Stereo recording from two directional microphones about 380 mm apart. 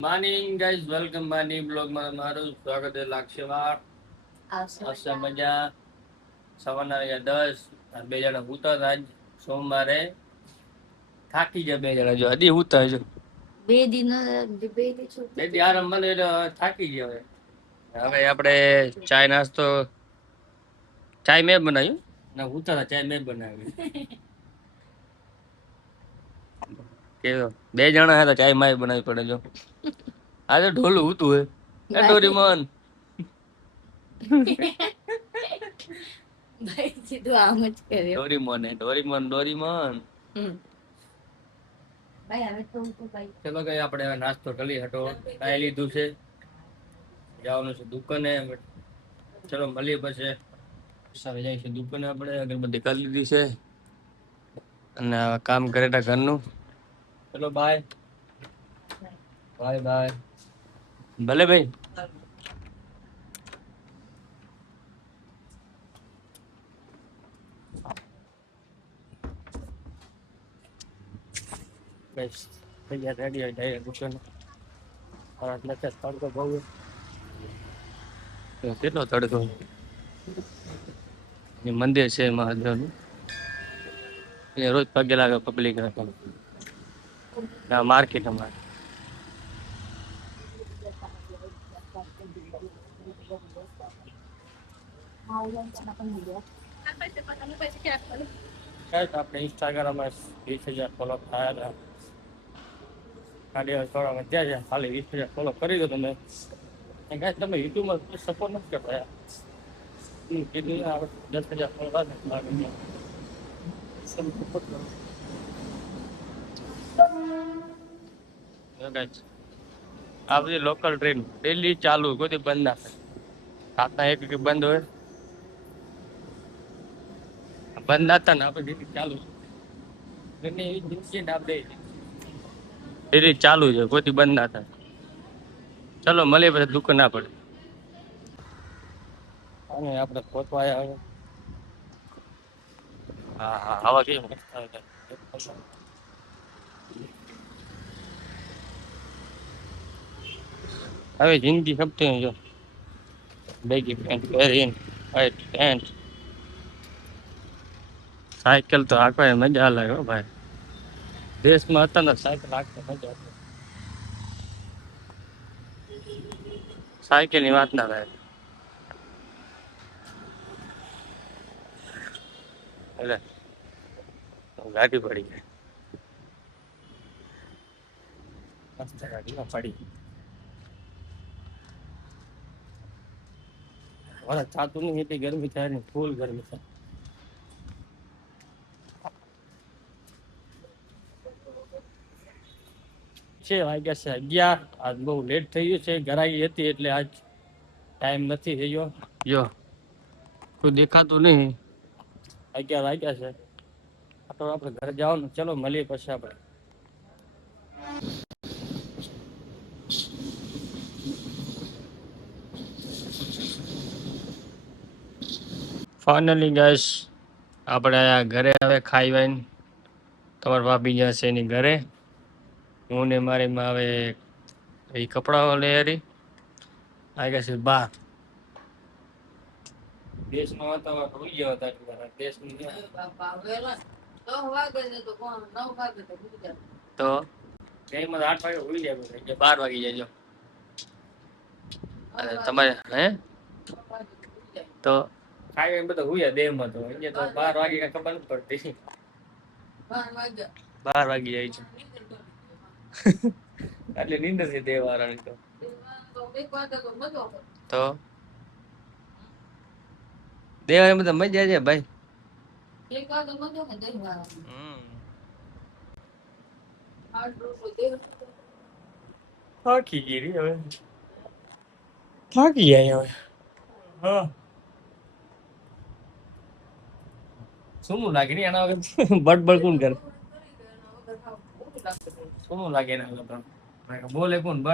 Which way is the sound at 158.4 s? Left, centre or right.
Centre.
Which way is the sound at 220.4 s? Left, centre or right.
Centre.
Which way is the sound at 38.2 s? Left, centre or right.
Centre.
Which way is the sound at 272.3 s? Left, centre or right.
Centre.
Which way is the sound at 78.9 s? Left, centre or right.
Centre.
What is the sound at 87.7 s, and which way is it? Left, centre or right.
Speech, centre.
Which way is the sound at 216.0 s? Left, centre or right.
Centre.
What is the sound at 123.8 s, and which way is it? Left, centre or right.
A man's voice, centre.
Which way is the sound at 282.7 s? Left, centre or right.
Centre.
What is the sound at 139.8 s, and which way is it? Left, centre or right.
Speech, centre.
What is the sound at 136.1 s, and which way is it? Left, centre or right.
A man's voice, centre.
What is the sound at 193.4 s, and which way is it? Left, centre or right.
A man's voice, centre.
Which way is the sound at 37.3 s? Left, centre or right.
Left.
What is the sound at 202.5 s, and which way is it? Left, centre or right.
Speech, centre.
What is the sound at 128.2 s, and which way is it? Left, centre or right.
A man's voice, left.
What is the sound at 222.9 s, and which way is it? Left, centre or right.
Speech, centre.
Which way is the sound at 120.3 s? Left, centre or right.
Centre.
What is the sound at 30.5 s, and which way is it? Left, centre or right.
Speech, centre.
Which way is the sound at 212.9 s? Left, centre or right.
Centre.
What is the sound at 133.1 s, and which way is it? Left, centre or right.
A man's voice, centre.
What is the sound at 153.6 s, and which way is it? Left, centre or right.
A man's voice, centre.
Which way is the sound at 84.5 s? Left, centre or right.
Centre.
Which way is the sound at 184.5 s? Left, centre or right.
Centre.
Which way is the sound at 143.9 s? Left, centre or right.
Centre.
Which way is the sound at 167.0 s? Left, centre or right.
Centre.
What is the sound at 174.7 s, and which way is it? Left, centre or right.
A man's voice, centre.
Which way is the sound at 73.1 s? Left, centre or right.
Centre.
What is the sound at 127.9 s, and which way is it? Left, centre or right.
A man's voice, centre.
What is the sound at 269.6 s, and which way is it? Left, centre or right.
Speech, centre.